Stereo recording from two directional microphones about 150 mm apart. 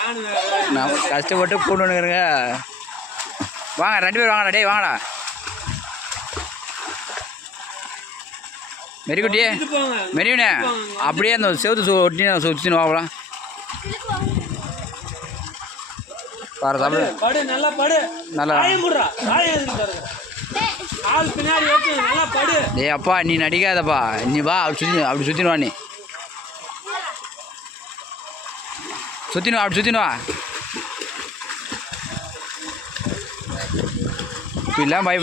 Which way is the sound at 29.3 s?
Centre (ahead or behind).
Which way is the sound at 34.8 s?
Centre (ahead or behind).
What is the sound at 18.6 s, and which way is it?
A man's voice, 45° left (ahead or behind).